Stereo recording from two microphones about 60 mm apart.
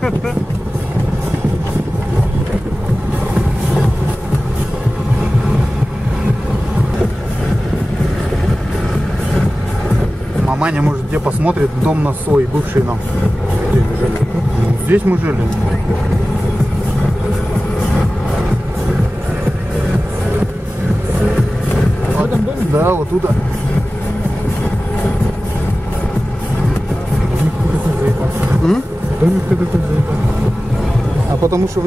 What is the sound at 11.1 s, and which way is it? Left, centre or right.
Speech, right.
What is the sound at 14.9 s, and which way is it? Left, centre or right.
Speech, right.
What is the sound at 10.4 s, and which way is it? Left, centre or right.
Vehicle, centre.